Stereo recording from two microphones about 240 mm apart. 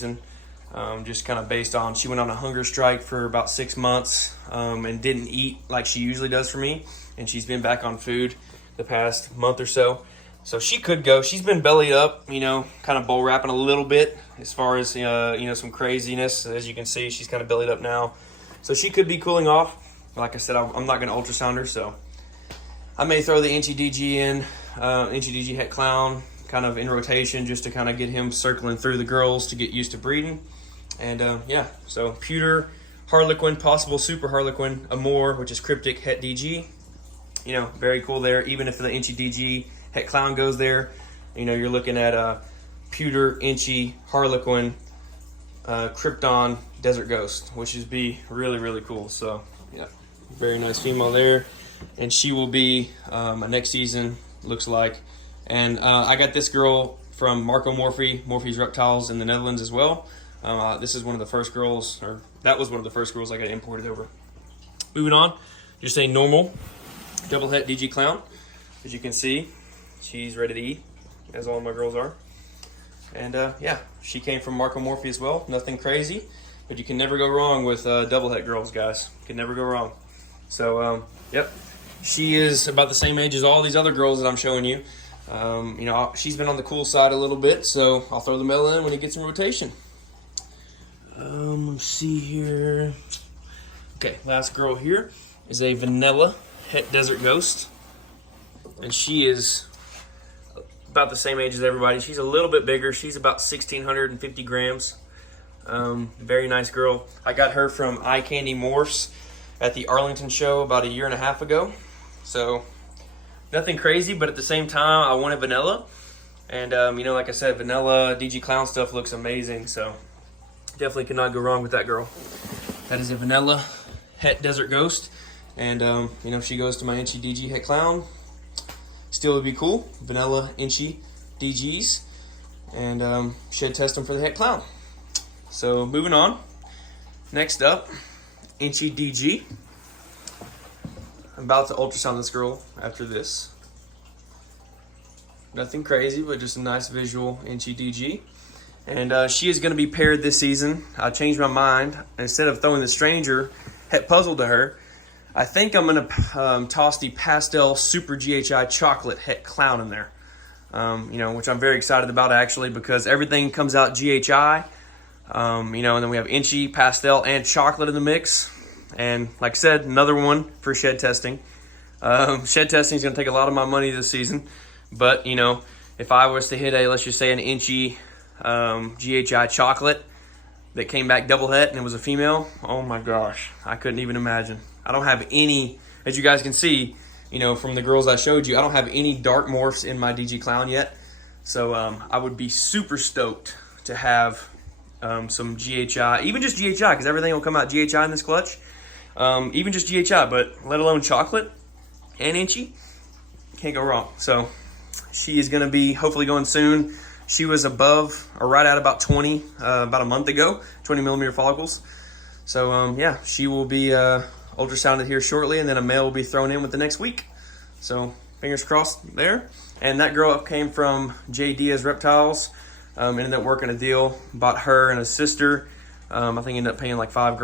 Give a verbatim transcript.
um, just kind of based on, she went on a hunger strike for about six months um, and didn't eat like she usually does for me. And she's been back on food the past month or so. So she could go. She's been bellied up, you know, kind of bowl wrapping a little bit as far as, uh, you know, some craziness. As you can see, she's kind of bellied up now. So she could be cooling off. Like I said, I'm not going to ultrasound her, so I may throw the Inchy D G in, uh, Inchy D G Het Clown, kind of in rotation just to kind of get him circling through the girls to get used to breeding. And uh, yeah, so Pewter, Harlequin, possible Super Harlequin, Amore, which is Cryptic, Het D G. You know, very cool there. Even if the Inchy D G Het Clown goes there, you know, you're looking at uh, Pewter, Inchy, Harlequin, uh, Krypton, Desert Ghost, which would be really, really cool. So yeah, very nice female there. And she will be um, a next season, looks like. And uh, I got this girl from Marco Morphy, Morphy's Reptiles in the Netherlands as well. Uh, this is one of the first girls, or that was one of the first girls I got imported over. Moving on, just a normal double het D G Clown. As you can see, she's ready to eat, as all my girls are. And uh, yeah, she came from Marco Morphy as well. Nothing crazy, but you can never go wrong with uh, double het girls, guys. You can never go wrong. So, um, yep, she is about the same age as all these other girls that I'm showing you. Um, you know, she's been on the cool side a little bit, so I'll throw the male in when he gets in rotation. Um, let's see here. Okay, last girl here is a vanilla Het Desert Ghost. And she is about the same age as everybody. She's a little bit bigger. She's about sixteen fifty grams. Um, very nice girl. I got her from Eye Candy Morphs at the Arlington show about a year and a half ago. So nothing crazy, but at the same time, I wanted vanilla. And, um, you know, like I said, vanilla D G Clown stuff looks amazing. So definitely cannot go wrong with that girl. That is a vanilla Het Desert Ghost. And, um, you know, if she goes to my Inchy D G Het Clown, still would be cool. Vanilla Inchy D Gs. And um, should test them for the Het Clown. So moving on. Next up, Inchy D G. I'm about to ultrasound this girl after this. Nothing crazy, but just a nice visual Inchy D G. And uh, she is going to be paired this season. I changed my mind. Instead of throwing the Stranger Het Puzzle to her, I think I'm going to um, toss the Pastel Super G H I Chocolate Het Clown in there. Um, you know, which I'm very excited about actually, because everything comes out G H I. Um, you know, and then we have Inchy, Pastel, and Chocolate in the mix. And like I said, another one for shed testing. Um, shed testing is going to take a lot of my money this season. But, you know, if I was to hit a, let's just say an Inchy um, G H I Chocolate that came back double het and it was a female, oh my gosh, I couldn't even imagine. I don't have any, as you guys can see, you know, from the girls I showed you, I don't have any dark morphs in my D G Clown yet. So um, I would be super stoked to have um, some G H I, even just G H I, because everything will come out G H I in this clutch. Um, even just G H I, but let alone Chocolate and Inchy, can't go wrong. So she is going to be hopefully going soon. She was above or right at about twenty uh, about a month ago, twenty millimeter follicles. So um, yeah, she will be uh, ultrasounded here shortly, and then a male will be thrown in with the next week. So fingers crossed there. And that girl came from J Diaz Reptiles. Um, ended up working a deal, bought her and a sister. Um, I think ended up paying like five grand.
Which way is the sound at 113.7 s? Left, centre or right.
Centre.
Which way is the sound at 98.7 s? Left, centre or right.
Left.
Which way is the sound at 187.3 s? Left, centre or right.
Centre.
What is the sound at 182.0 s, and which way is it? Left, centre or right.
Speech, centre.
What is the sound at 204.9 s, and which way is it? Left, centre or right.
Speech, centre.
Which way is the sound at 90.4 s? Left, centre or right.
Left.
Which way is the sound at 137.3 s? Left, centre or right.
Centre.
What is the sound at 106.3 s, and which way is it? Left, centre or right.
Speech, centre.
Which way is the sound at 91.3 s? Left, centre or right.
Left.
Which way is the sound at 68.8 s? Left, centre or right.
Centre.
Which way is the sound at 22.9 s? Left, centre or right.
Centre.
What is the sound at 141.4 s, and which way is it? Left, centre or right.
Speech, centre.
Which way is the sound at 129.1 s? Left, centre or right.
Centre.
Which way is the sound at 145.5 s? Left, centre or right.
Centre.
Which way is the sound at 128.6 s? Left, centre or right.
Centre.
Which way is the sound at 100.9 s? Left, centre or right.
Centre.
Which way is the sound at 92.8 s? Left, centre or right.
Left.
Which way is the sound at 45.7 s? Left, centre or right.
Centre.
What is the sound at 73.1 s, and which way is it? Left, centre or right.
Speech, centre.